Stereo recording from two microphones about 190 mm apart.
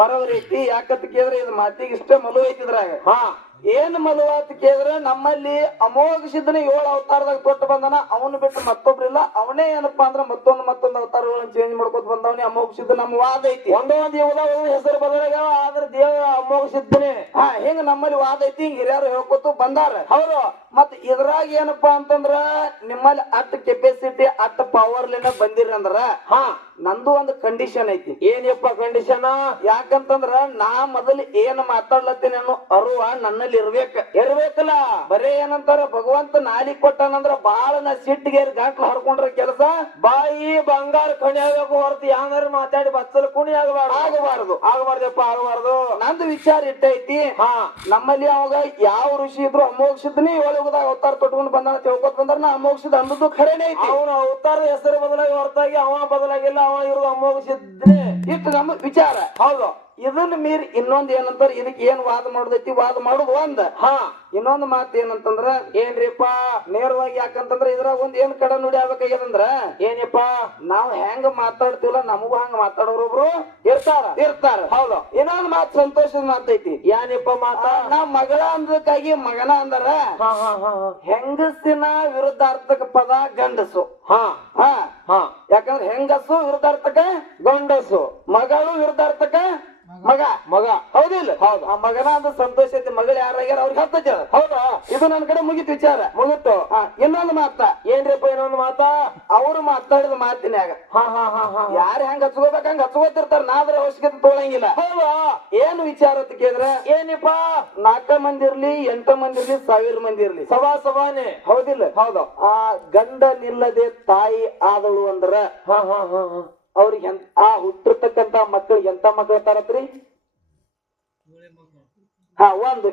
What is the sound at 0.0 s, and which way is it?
Speech, 35° left (ahead or behind).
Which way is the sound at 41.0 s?
35° left (ahead or behind).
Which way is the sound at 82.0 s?
35° left (ahead or behind).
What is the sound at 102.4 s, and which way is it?
A man's voice, 25° left (ahead or behind).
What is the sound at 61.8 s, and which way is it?
Speech, 30° left (ahead or behind).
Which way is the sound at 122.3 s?
Centre (ahead or behind).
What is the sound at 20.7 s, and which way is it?
Speech, 30° left (ahead or behind).